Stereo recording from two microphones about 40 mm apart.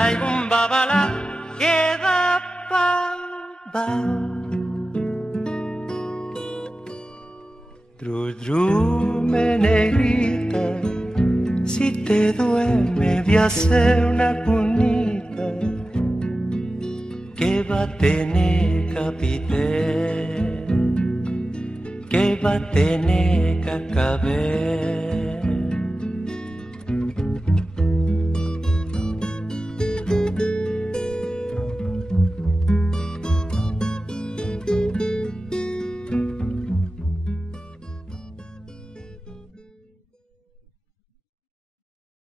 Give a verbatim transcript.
Algún babalá queda babao. Dru, dru, me negrita, si te duerme voy a hacer una cunita que va a tener capité, que va a tener que caber.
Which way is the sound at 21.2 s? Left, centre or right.
Left.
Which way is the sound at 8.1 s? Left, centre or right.
Left.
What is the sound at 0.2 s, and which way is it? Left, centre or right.
Music, left.